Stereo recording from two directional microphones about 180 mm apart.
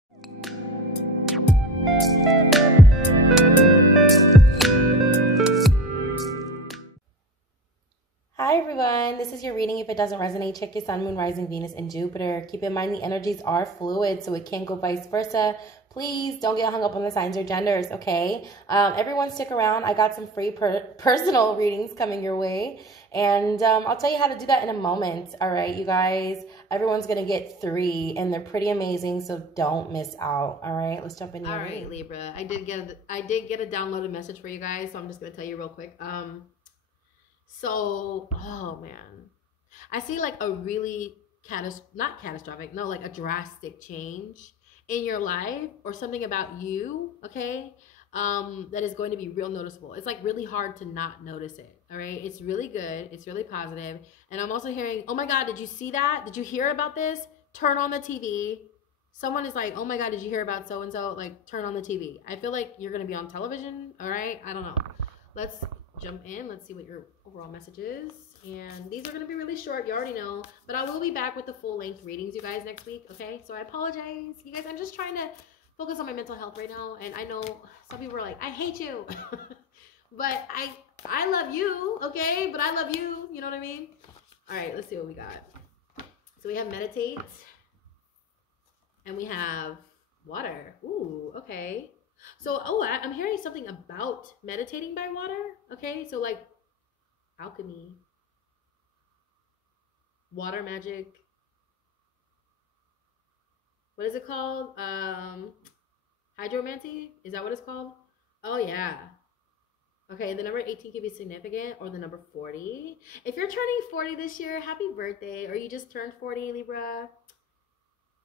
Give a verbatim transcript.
Hi everyone, this is your reading. If it doesn't resonate, check your sun, moon, rising, Venus, and Jupiter. Keep in mind the energies are fluid, so it can go vice versa. Please don't get hung up on the signs or genders, okay? Um, everyone stick around. I got some free per personal readings coming your way. And um, I'll tell you how to do that in a moment, all right, you guys? Everyone's going to get three, and they're pretty amazing, so don't miss out, all right? Let's jump in here. All right, Libra. I did get a, I did get a downloaded message for you guys, so I'm just going to tell you real quick. Um, so, oh, man. I see, like, a really, catas not catastrophic, no, like a drastic change in your life or something about you, okay, um, that is going to be real noticeable. It's like really hard to not notice it, all right? It's really good. It's really positive. And I'm also hearing, oh my God, did you see that? Did you hear about this? Turn on the T V. Someone is like, oh my God, did you hear about so-and-so? Like, turn on the T V. I feel like you're going to be on television, all right? I don't know. Let's jump in. Let's see what your overall message is. And these are going to be really short. You already know. But I will be back with the full-length readings, you guys, next week, okay? So I apologize. You guys, I'm just trying to focus on my mental health right now. And I know some people are like, I hate you. But I I love you, okay? But I love you. You know what I mean? All right, let's see what we got. So we have meditate. And we have water. Ooh, okay. So, oh, I, I'm hearing something about meditating by water. Okay, so like alchemy, water magic. What is it called? Um, hydromancy? Is that what it's called? Oh, yeah. Okay, the number eighteen could be significant, or the number forty. If you're turning forty this year, happy birthday, or you just turned forty, Libra.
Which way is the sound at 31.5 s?
40° left (ahead or behind).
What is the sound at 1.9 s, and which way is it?
Music, centre (ahead or behind).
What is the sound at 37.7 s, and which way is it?
A woman's voice, 45° left (ahead or behind).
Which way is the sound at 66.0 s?
45° left (ahead or behind).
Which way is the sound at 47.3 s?
45° left (ahead or behind).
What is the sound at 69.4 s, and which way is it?
Speech, 55° left (ahead or behind).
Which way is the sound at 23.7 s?
20° left (ahead or behind).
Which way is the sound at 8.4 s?
20° left (ahead or behind).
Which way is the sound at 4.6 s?
Centre (ahead or behind).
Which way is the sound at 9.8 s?
20° left (ahead or behind).